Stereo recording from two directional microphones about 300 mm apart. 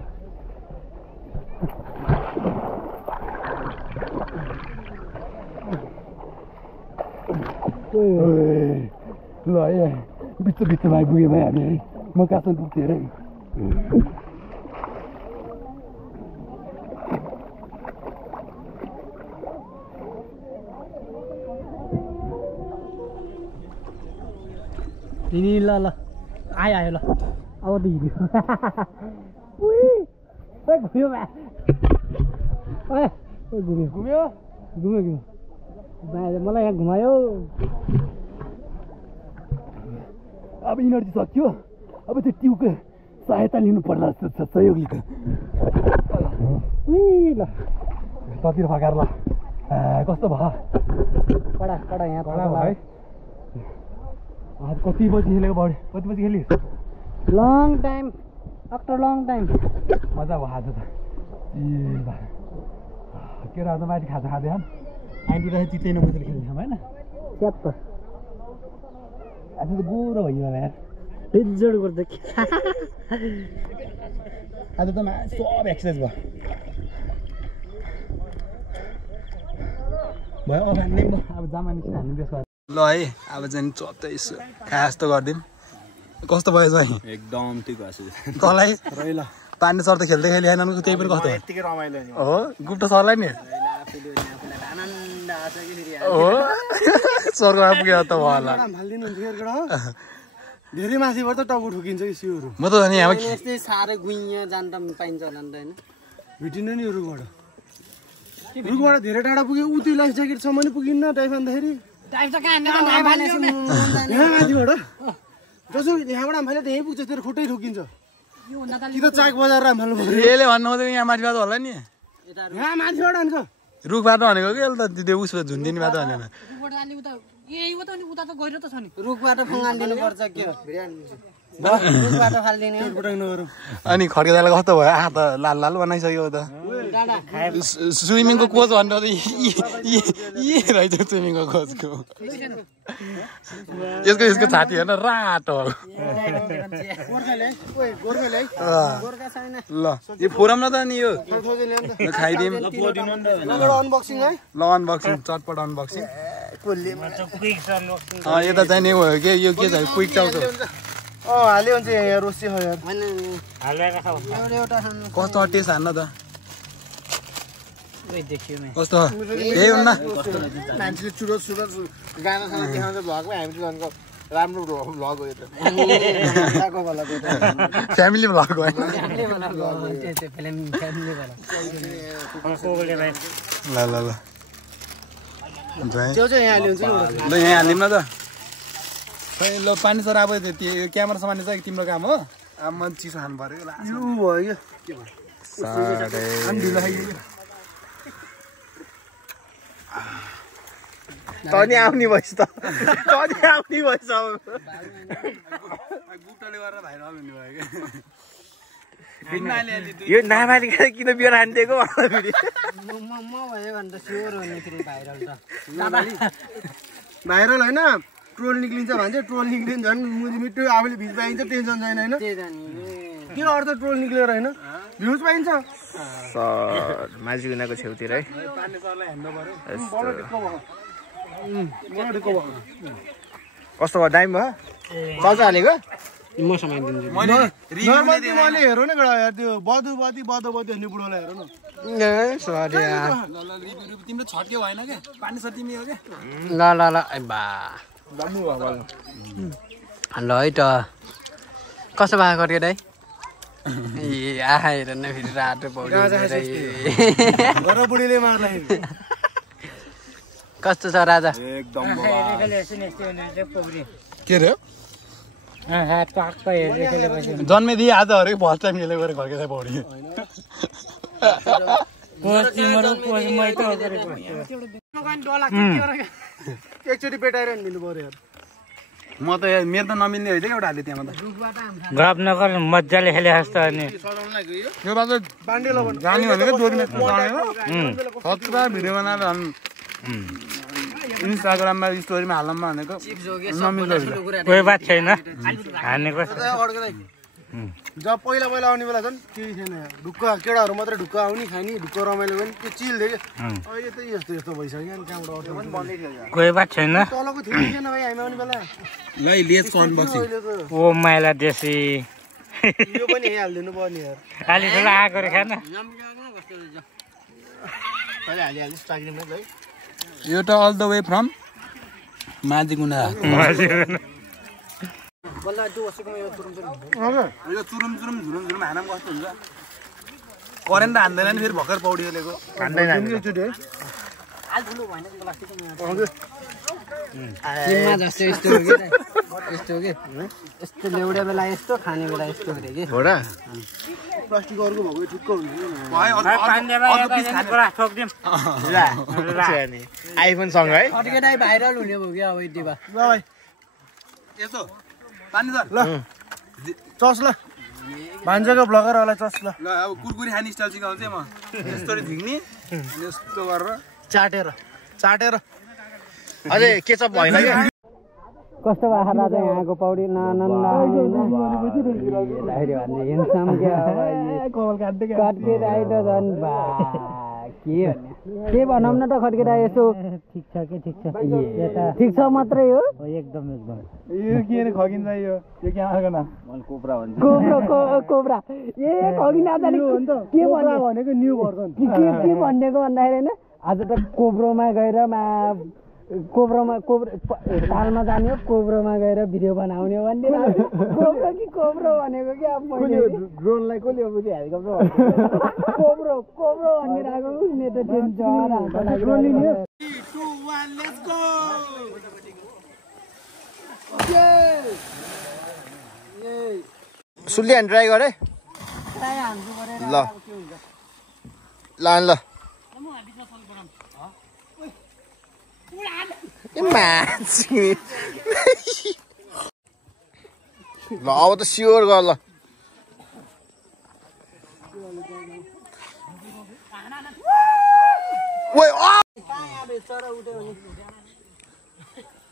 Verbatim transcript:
ल है बिच बिचमा आइपुग्यो भाइ हामी है म कहाँसम्म पुग्थेँ अरे हिँडी ल ल आयो आयो ल अब त हिँड्यो घुम्यो घुम्यो घुम्यो घुम्यो घुम्यो मलाई यहाँ घुमायो अब इनर्जी सक्यो अब त्यो ट्युबको सहायता लिनु पर्ला जस्तो छ सहयोग लिनु ल कतिर फकाएर ल कस्तो भयो कडा कडा यहाँ कडा भयो है आज कति बजी खेलेको बढी कति बजी खेलिस् long time after long time मजा भयो आज त ए केटाहरू त माथि खाजा खाँदै हम आइपुग्दा चित्तै नबुझेर खेल्ने होइन च्याप्प आज त गोरो भयो होला यार डेन्जर गर्दै आज त सब एक्सर्साइज भयो भयो अब खाने अब जामा निस्किन हामी त्यसमा ल है अब चाहिँ चट्टै यसो खाए जस्तो गरिदिउँ कस्तो भयो चाहिँ एकदम ठिक भएको छ तँलाई रैला पानी सर्दै खेल्दै खेल्दै आएन त्यही पनि कस्तो यतिकै रमाइलो नि हो गुप्त सरलाई नि हो स्वर्गमा पुग्यो त होला धेरै माथिबाट त टाउको ठुकिन्छ इस्युहरू म त नि अब यस्तै सारै गुइया जान त पाइन्छ होला नि त हैन भेटिन्न नि रुखबाट रुखबाट धेरै टाढा पुग्यो उति लाइफ ज्याकेटसम्म नि पुगिन्न टाइप भन्दाखेरि टाइप त कहाँ यहाँ माथिबाट जसो यहाँबाट आम्फाले त यहीँ पुग्छ तेरो खुट्टै ठुकिन्छ कि त चाक बजार राम्फाल्नु पर्यो यसले भन्नु हुँदैन यहाँ माथिबाट होला नि यहाँ माथिबाट हान्छ रुखबाट भनेको कि यसले त त्यो उसको झुन्डिने बाटो भनेन रुखबाट अलि उता यही हो त नि उता त गइरो त छ नि रुखबाट फुङ्गाल दिनु पर्छ के हो रुखबाट फाल्दिने पटक नगरौ अनि खड्केदालाई कस्तो भयो आ त लाल लाल बनाइसक्यो त स्विमिङको कोच भनेर त यी रहेछ स्विमिङको कोचको यसको यसको छाती हेर्न रातो ल यो फोरम न त नि यो खाइदिउँ ल अनबक्सिङ चटपट अनबक्सिङ यता चाहिँ नि भयो के यो के छ क्विक चाउको अँ हाल्यो भने चाहिँ रोसी हो यार कस्तो टेस्ट हान्न त कस्तो त्यही हुन्न मान्छेले चुरो चुरो गानासँग देखाउँछ भ्लगमै हामी झन् राम्रो भ्लग हो यो त फ्यामिली भ्लग हो ल ल ल त्यो चाहिँ यहाँ हाल्यो ल यहाँ हालिदिउँ न त ल पानी सर अब त्यो क्यामेरा समान्ने चाहिँ तिम्रो काम हो अब म चिसो खानु पर्यो भयो के भयो तनी आउने भइस त तनी आउने भइस गुप्टले गरेर भाइरल हुने भयो के यो नाबालिका किन बियर हान्दिएको म भयो भने त स्योर हुने फेरि भाइरल त भाइरल होइन ट्रोल निक्लिन्छ भन्छ ट्रोल निक्लिन्छ झन् मुजी मिठो आफूले भिज पाइन्छ टेन्सन छैन होइन किन अर्थ ट्रोल निक्लेर होइन भ्युज पाइन्छ माझी गुनाको छेउतिर है कस्तो भयो दामी भयो चाउचा हालेको म समाइदिन्छु मैले नर्मल चाहिँ मैले हेरौ न गडा यार त्यो बदुबदी बदबदी हुने बुढोलाई हेरौ न ए सरी यार ल ल रिभ्यु तिम्रो छटके भएन के पानी छ तिमी हो के ल ल ल ए बा दामी भयो ल है त कस्तो भा गर्यो दाइ ए आएर न फेरि रातो पौडी गरा बुढीले मार्ला कस्तो छ राजा एकदम के रे जन्मेदेखि आज हरेक फर्स्ट टाइम यसले गरेर फर्केछ पौडी एकचोटि पेटाएर दिनु पर्यो म त मेरो त नमिल्ने होइन एउटा हाले त्यहाँ गफ नगर मजाले खेले जस्तो अनि यो बाटो बान्डेलो जाने भनेको जोडिने खतरा भिडियो बनाएर इन्स्टाग्राममा स्टोरीमा हालमा भनेको नमिल्दो कोही बात छैन हानेको जब पहिला पहिला आउने बेला झन् केही छैन ढुक्क केटाहरू मात्रै ढुक्क आउने खाने ढुक्क रमाइलो पनि त्यो चिल देख्यो अहिले त यस्तो यस्तो भइसक्यो नि कहाँबाट अर्थो पनि बन्दै थियो कोही बात छैन तलको थियो थिएन भाइ हामी आउने बेला लै लेसको अनबक्सिङ ओ माइला देसी यो पनि हालिदिनु पर्ने यार अलि ठुलो आएको रे खान पहिले हालि हालि स्टार्टिङ है यो त अल द वे फ्रम माजिगुना माजिगुना बल्ला त्यो वस्तुको यो चुरुम चुरुम हजुर यो चुरुम चुरुम झुरुम झुरुम हानाम कस्तो हुन्छ करेन्ट हान्दैन नि फेरि भक्कर पौडी हेलेको हान्दैन नि एकचोटि हाल ठुलो भएन नि प्लास्टिकको हजुर सिममा जस्तो यस्तो हो के यस्तो हो के यस्तो ल्याउडे बेला यस्तो खाने बेला यस्तो हो के होडा प्लास्टिक अर्को भएको ठिक्क हुन्छ भाइ अर्को पिस खाने कुरा ठोक्दिम ल ल आइफोन सँग है अटकेटाइ भाइरल हुने भयो के अब यति बा ल भाइ यसो पानी सर ल चस ल भान्जाको ब्लगरहरुलाई चस ल ल अब कुरकुरी खाने स्टाइल सिकाउँछु म यस्तोरी झिक्नी यस्तो गरेर चाटेर चाटेर अझै केचप भएन के कस्तो भयो राजा यहाँको पौडी ननन्द दाइरे भन्ने हिन्सम के अब कल काट्दै काट्दै राइट झन् बा के भन्ने के भनौँ न त खड्केटा यसो ठीक छ के ठीक छ यता ठीक छ मात्रै हो एकदम एकदम यो के रे खगिन जाई यो यो के आगन मन कोब्रा भन्छ कोब्रा कोब्रा ए खगिन आदाले के भन्छ भनेको न्यू भर्जन के के भन्नेको भन्दाखेरि हैन आज त कोब्रोमा गएर मा कोब्रोमा कोब्रो तालमा जाने हो कोब्रोमा गएर भिडियो बनाउने हो भन्ने कोब्रो कि कोब्रो भनेको के अब मैले ड्रोनलाई कसले बुझ्यो हेलिकप्टर कोब्रो कोब्रो भनिरहेको उसले त टेन्सन हाल्छ ड्रोन लिने three two one let's go okay A Sulli हान ट्राई गरे ट्राई हान्छु गरे ल ल ल ल अब त स्योर गर ल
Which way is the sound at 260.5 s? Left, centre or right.
Centre.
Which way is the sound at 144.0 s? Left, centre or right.
Centre.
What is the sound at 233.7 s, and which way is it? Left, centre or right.
Speech, centre.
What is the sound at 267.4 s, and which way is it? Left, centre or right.
A man's voice, centre.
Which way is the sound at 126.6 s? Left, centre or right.
Right.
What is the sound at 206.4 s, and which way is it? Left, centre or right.
Speech, centre.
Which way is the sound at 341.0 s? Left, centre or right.
Centre.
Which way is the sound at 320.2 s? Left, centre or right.
Centre.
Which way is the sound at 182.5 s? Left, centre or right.
Right.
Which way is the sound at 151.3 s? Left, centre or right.
Centre.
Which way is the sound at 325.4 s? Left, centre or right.
Left.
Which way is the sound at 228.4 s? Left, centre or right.
Right.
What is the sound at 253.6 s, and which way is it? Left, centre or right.
Speech, right.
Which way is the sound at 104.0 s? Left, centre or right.
Right.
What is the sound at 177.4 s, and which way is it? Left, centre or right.
Speech, centre.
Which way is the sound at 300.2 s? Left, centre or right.
Centre.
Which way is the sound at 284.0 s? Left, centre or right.
Right.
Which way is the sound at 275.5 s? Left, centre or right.
Centre.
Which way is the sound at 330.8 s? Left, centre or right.
Centre.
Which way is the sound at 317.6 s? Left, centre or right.
Centre.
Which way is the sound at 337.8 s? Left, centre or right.
Left.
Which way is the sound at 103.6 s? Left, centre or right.
Centre.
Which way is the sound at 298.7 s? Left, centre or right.
Centre.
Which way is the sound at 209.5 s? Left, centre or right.
Centre.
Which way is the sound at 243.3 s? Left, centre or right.
Centre.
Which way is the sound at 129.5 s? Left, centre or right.
Centre.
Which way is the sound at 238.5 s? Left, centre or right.
Right.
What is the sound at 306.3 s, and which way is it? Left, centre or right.
Speech, centre.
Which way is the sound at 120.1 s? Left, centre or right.
Centre.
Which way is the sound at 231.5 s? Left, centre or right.
Right.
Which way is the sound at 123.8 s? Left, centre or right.
Centre.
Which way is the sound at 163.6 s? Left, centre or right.
Right.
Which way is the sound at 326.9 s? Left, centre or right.
Centre.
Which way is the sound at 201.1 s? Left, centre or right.
Centre.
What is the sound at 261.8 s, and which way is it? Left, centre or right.
Speech, left.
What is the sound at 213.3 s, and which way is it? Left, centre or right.
Speech, left.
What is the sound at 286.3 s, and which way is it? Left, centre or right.
Speech, centre.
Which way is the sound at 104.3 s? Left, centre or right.
Centre.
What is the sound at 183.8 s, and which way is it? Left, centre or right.
Speech, centre.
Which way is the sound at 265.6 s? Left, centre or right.
Centre.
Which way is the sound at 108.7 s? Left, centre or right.
Left.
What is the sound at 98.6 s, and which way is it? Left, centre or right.
Speech, left.